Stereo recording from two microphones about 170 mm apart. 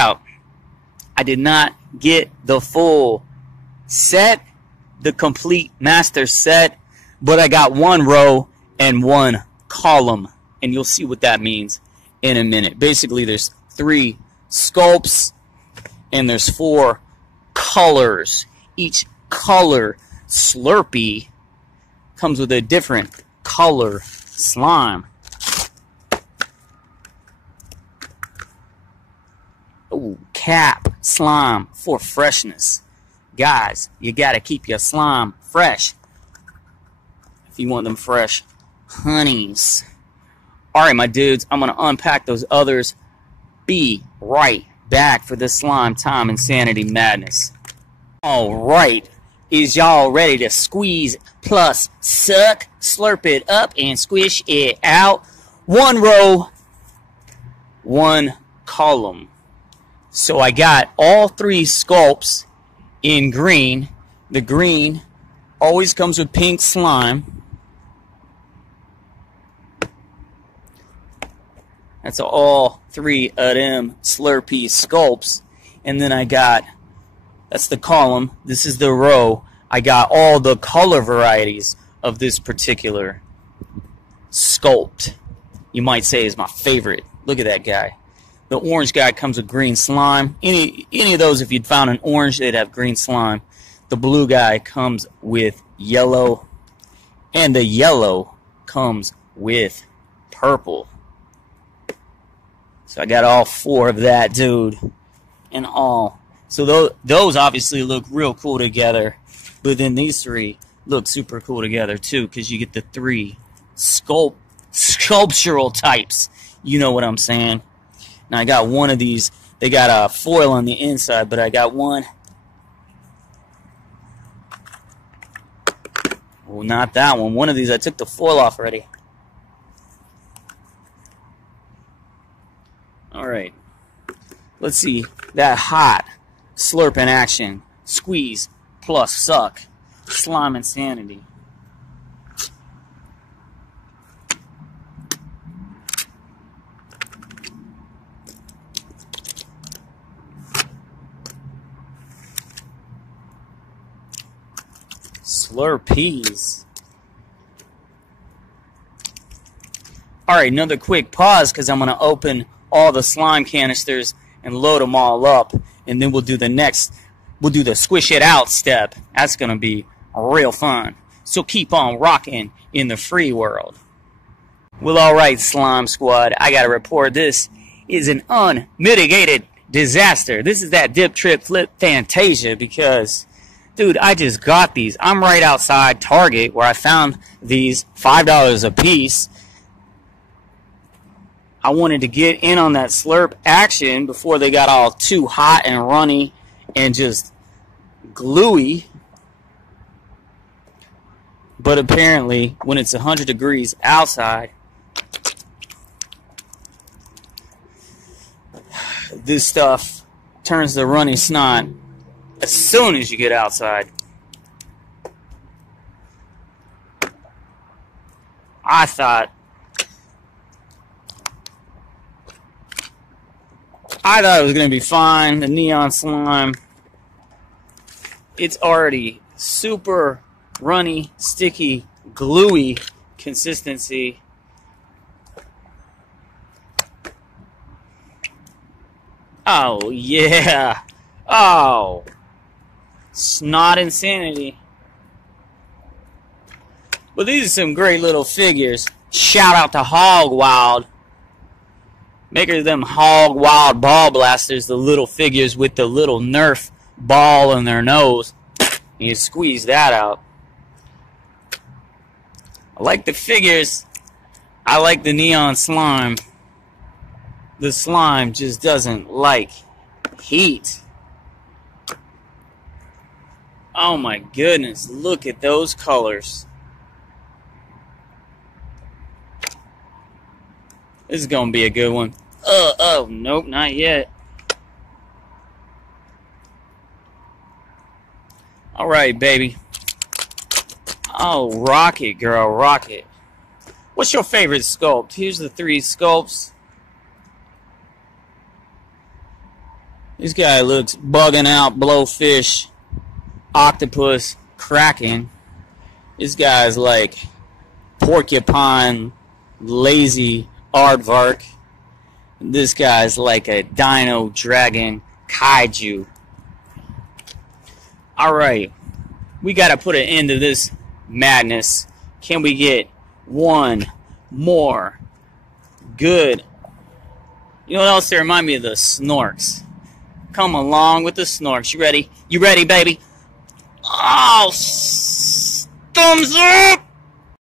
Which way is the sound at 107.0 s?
Centre (ahead or behind).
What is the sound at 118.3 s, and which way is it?
Speech, 20° left (ahead or behind).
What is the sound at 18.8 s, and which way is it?
Speech, 20° right (ahead or behind).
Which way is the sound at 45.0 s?
15° left (ahead or behind).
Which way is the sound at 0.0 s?
Centre (ahead or behind).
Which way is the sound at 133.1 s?
5° left (ahead or behind).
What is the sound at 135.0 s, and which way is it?
Speech, 15° left (ahead or behind).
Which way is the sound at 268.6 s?
20° left (ahead or behind).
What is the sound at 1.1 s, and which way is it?
Speech, 15° right (ahead or behind).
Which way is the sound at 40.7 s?
Centre (ahead or behind).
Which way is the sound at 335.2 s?
5° left (ahead or behind).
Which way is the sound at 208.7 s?
20° left (ahead or behind).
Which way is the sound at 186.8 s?
20° left (ahead or behind).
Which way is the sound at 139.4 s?
15° left (ahead or behind).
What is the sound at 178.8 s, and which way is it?
A man's voice, centre (ahead or behind).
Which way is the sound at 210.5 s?
15° left (ahead or behind).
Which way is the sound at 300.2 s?
30° left (ahead or behind).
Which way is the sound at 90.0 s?
20° left (ahead or behind).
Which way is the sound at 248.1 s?
25° left (ahead or behind).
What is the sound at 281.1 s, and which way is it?
Speech, 5° left (ahead or behind).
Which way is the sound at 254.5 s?
10° right (ahead or behind).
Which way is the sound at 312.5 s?
25° left (ahead or behind).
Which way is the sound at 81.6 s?
5° left (ahead or behind).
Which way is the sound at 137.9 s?
5° left (ahead or behind).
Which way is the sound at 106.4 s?
15° left (ahead or behind).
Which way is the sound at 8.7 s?
15° right (ahead or behind).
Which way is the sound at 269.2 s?
10° left (ahead or behind).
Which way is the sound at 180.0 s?
5° right (ahead or behind).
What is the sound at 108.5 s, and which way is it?
Speech, 25° left (ahead or behind).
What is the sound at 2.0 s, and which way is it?
Speech, centre (ahead or behind).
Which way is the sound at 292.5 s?
10° left (ahead or behind).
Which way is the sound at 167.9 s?
5° left (ahead or behind).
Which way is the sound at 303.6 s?
20° left (ahead or behind).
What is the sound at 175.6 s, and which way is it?
Speech, 15° left (ahead or behind).